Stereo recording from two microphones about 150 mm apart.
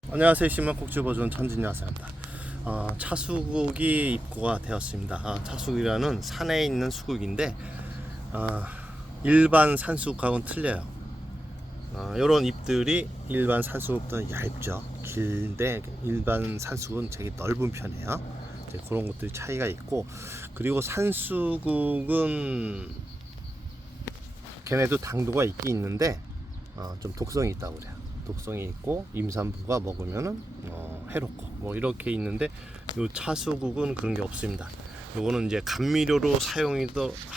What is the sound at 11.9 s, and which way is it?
Speech, centre (ahead or behind).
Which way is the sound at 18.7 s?
15° right (ahead or behind).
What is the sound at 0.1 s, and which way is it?
Speech, 10° right (ahead or behind).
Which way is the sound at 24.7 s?
15° right (ahead or behind).